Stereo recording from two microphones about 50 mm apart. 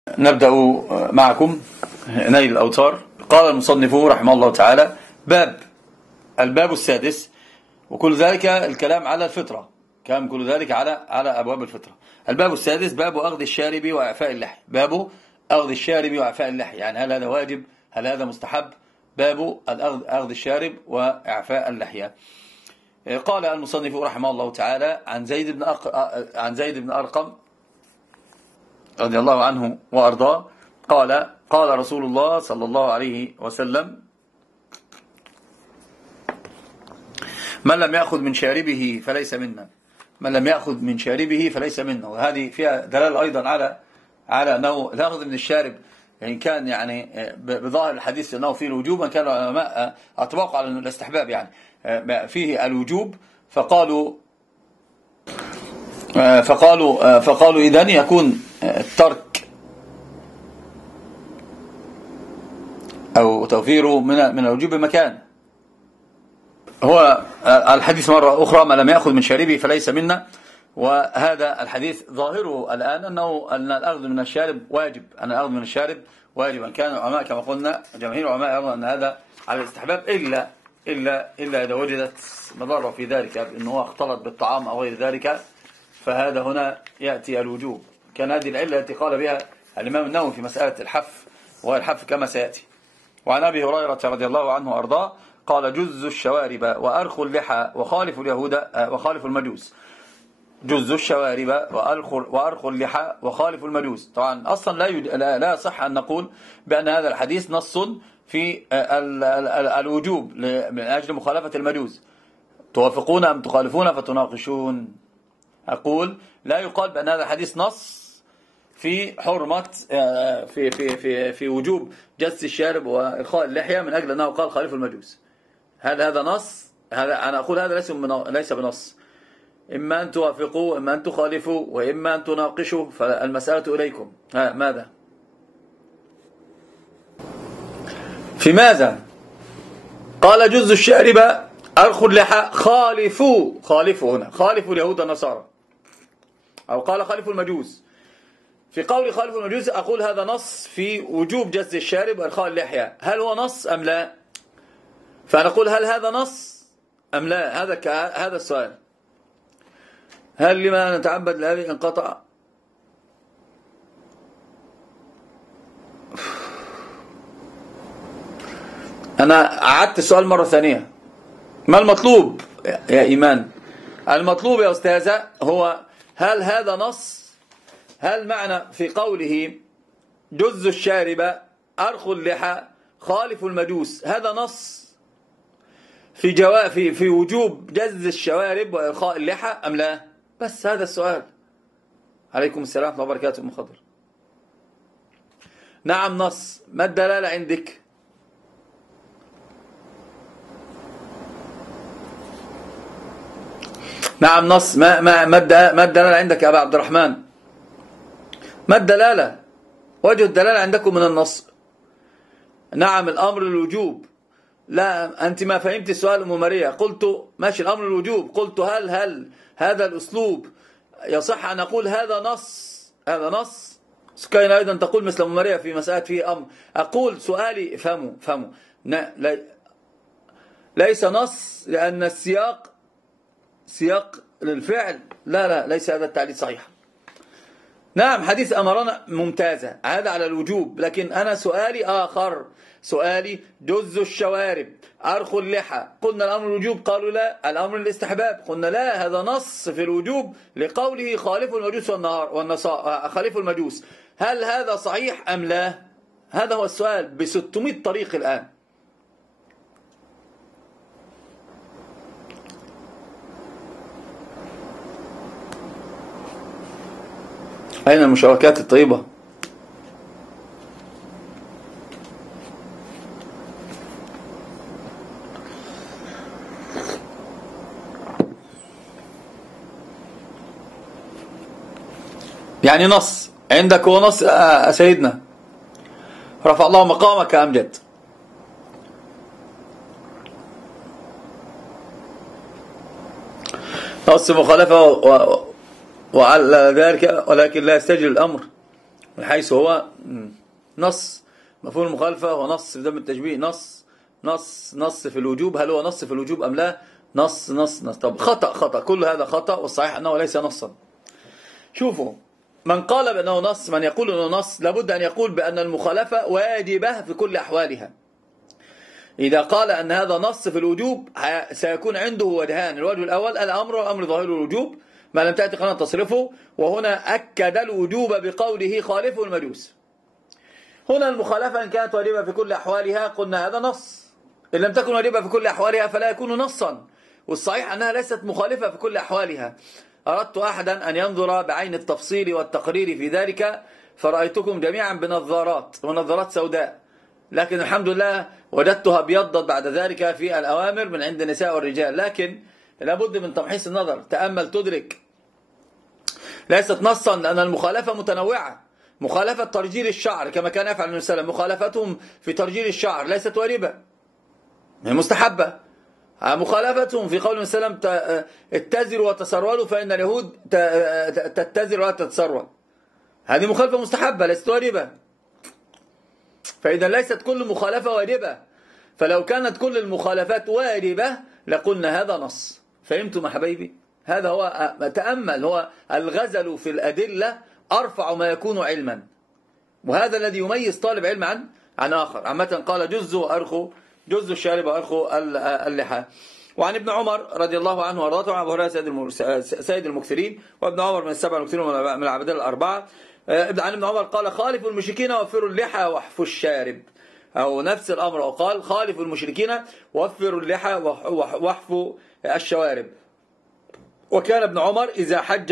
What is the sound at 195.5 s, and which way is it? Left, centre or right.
A man's voice, centre.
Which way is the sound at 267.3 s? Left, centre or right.
Right.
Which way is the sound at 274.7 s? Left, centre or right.
Centre.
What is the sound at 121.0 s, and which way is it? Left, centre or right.
Speech, centre.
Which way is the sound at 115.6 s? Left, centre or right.
Left.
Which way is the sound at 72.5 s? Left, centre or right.
Left.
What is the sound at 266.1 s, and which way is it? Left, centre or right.
Vehicle, centre.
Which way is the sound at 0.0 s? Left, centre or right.
Centre.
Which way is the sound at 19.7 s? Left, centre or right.
Centre.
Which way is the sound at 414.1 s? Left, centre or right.
Centre.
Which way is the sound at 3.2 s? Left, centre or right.
Centre.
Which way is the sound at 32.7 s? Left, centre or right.
Left.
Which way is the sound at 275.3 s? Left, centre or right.
Centre.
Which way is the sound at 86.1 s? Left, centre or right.
Centre.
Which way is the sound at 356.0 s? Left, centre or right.
Centre.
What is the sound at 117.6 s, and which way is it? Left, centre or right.
Speech, centre.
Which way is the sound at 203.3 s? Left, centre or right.
Centre.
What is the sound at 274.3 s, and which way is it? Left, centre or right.
Vehicle, centre.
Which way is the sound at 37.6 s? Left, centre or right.
Centre.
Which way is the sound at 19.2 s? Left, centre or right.
Centre.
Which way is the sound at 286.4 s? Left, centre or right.
Centre.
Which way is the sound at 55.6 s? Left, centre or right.
Centre.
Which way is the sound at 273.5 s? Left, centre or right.
Centre.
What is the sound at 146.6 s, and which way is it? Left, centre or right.
Speech, centre.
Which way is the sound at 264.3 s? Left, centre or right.
Right.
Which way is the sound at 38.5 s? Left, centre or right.
Left.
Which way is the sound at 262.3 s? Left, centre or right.
Centre.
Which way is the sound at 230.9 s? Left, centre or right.
Centre.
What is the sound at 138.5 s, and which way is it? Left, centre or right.
A man's voice, centre.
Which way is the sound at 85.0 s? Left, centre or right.
Left.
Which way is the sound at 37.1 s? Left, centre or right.
Left.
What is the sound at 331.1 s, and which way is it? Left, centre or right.
A man's voice, centre.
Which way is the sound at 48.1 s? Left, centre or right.
Centre.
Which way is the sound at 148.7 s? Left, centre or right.
Centre.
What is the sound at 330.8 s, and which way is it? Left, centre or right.
A woman's voice, centre.